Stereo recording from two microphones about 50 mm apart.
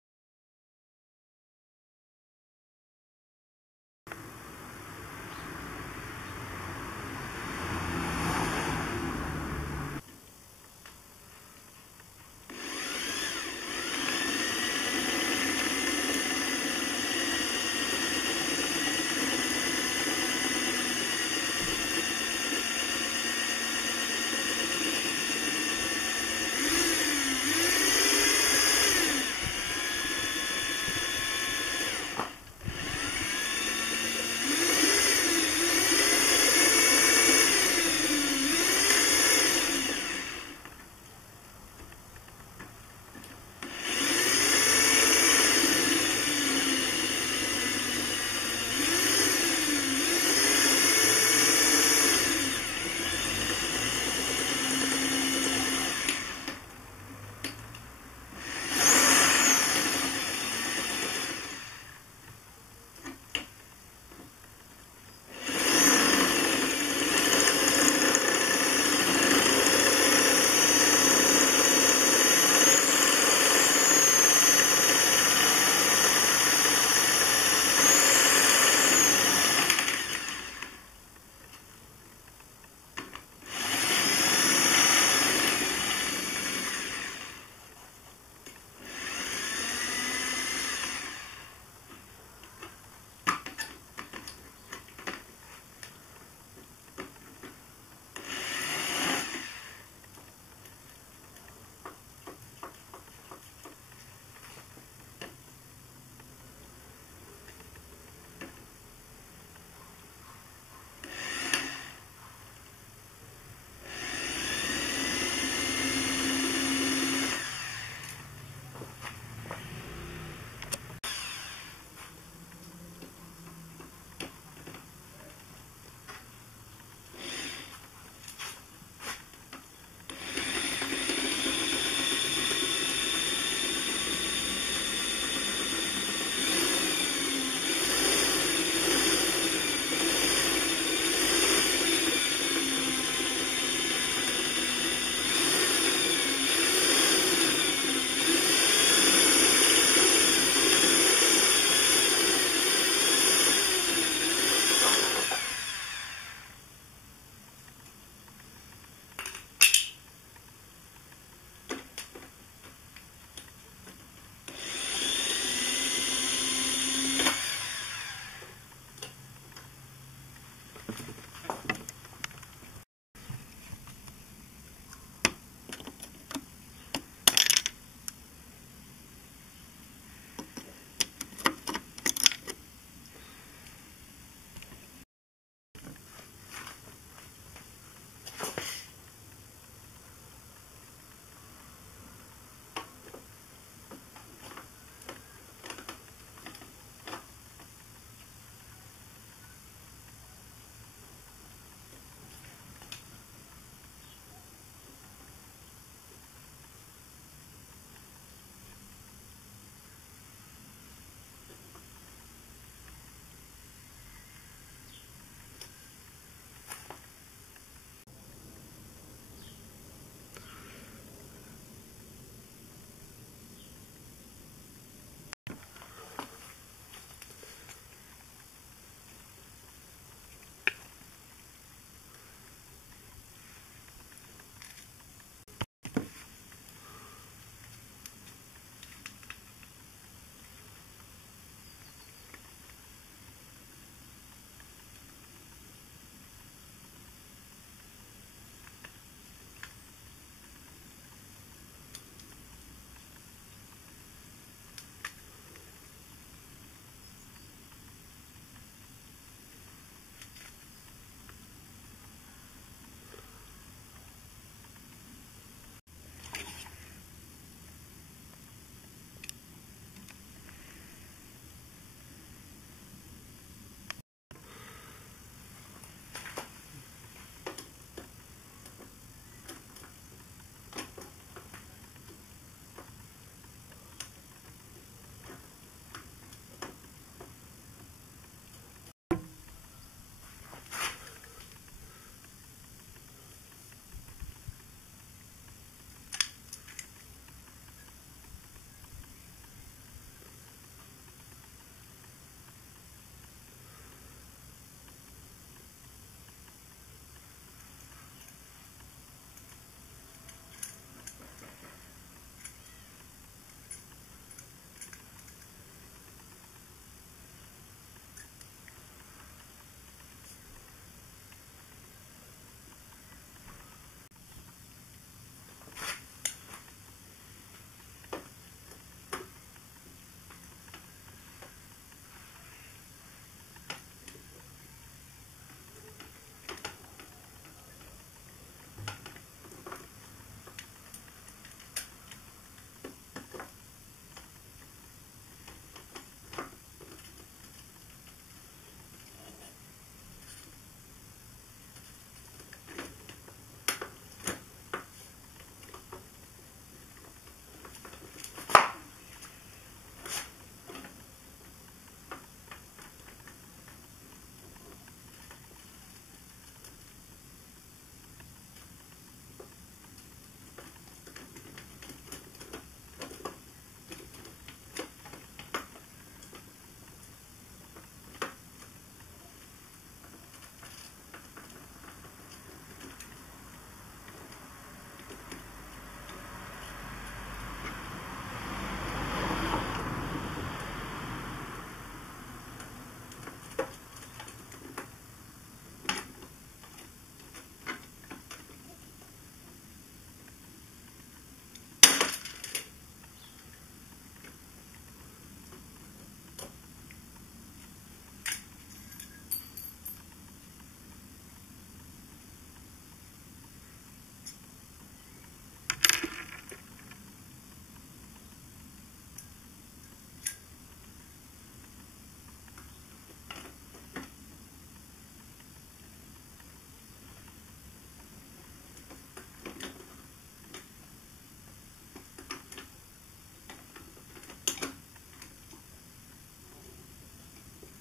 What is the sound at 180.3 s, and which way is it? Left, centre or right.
Tick-tock, centre.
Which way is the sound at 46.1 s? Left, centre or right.
Left.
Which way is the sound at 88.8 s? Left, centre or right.
Left.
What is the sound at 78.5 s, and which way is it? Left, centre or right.
Vehicle, left.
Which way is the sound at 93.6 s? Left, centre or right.
Left.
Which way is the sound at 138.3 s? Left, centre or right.
Left.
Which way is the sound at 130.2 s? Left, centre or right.
Left.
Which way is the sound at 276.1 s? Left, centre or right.
Left.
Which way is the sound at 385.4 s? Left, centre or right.
Centre.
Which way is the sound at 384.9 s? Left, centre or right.
Centre.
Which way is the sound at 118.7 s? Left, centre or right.
Centre.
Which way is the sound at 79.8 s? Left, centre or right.
Left.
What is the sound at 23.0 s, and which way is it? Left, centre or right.
Engine, left.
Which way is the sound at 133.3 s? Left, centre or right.
Left.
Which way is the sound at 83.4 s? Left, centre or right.
Left.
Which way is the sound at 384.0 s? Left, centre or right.
Centre.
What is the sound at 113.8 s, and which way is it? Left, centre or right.
Vacuum cleaner, left.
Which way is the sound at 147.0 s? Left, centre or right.
Left.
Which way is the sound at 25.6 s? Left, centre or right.
Left.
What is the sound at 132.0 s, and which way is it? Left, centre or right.
Steam, left.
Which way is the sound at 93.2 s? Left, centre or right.
Left.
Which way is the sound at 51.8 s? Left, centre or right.
Left.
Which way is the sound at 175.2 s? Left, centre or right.
Centre.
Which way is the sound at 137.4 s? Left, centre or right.
Left.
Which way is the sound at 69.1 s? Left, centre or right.
Left.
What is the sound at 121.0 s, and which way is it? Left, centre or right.
Vehicle, left.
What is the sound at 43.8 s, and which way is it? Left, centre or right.
Blender, left.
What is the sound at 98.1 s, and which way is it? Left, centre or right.
Rub, left.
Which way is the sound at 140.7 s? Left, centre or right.
Left.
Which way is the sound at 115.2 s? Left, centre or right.
Left.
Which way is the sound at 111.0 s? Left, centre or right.
Left.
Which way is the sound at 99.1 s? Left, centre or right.
Left.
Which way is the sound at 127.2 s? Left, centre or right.
Left.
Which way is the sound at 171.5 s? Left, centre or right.
Left.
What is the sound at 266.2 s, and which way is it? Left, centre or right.
Vehicle, centre.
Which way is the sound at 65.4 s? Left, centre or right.
Left.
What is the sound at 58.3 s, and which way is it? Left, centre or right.
Vacuum cleaner, left.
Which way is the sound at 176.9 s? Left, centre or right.
Centre.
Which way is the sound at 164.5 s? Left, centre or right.
Left.